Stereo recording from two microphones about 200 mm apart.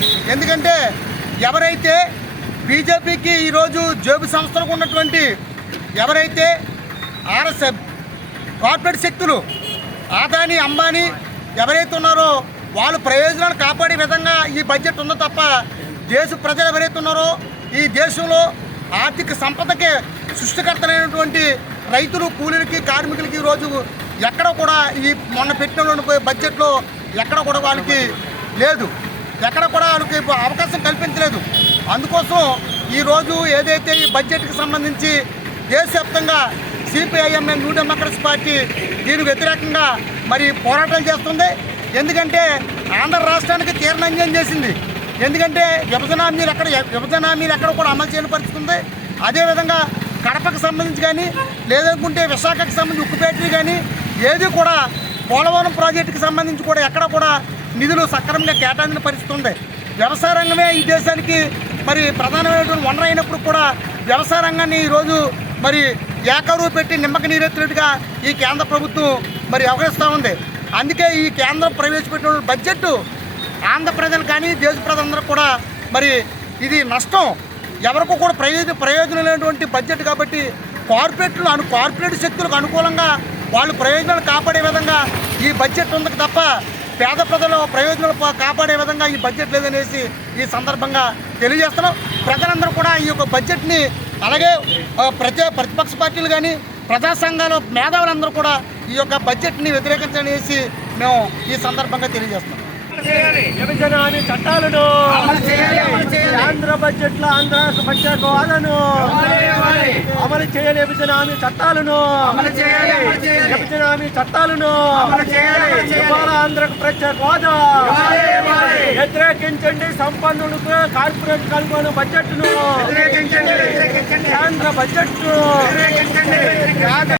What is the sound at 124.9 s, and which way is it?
Speech, 10° left (ahead or behind).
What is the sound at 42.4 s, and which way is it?
Vehicle, 10° right (ahead or behind).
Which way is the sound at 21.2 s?
10° right (ahead or behind).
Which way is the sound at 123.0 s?
15° right (ahead or behind).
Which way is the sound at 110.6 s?
10° left (ahead or behind).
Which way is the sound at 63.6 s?
10° right (ahead or behind).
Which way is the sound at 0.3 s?
15° right (ahead or behind).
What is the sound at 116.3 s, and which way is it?
Speech, 10° left (ahead or behind).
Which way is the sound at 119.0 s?
10° left (ahead or behind).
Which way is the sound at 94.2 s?
Centre (ahead or behind).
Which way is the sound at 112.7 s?
10° right (ahead or behind).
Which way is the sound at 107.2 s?
5° left (ahead or behind).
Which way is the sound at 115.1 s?
15° right (ahead or behind).